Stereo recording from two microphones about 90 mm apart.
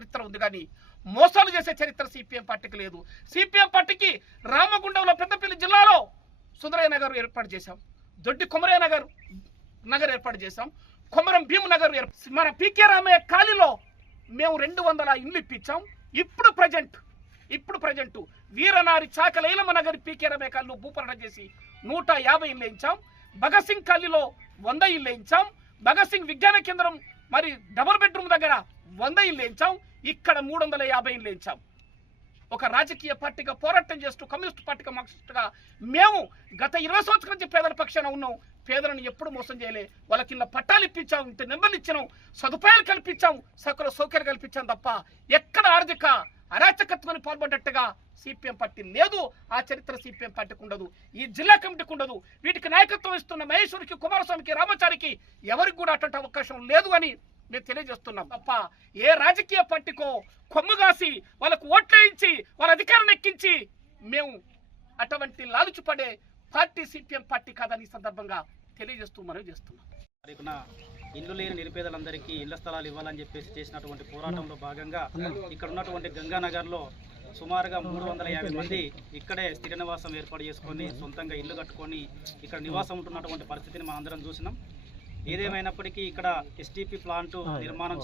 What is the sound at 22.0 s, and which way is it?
A woman's voice, 35° left (ahead or behind).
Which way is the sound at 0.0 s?
30° left (ahead or behind).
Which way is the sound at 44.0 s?
30° left (ahead or behind).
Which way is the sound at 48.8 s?
40° left (ahead or behind).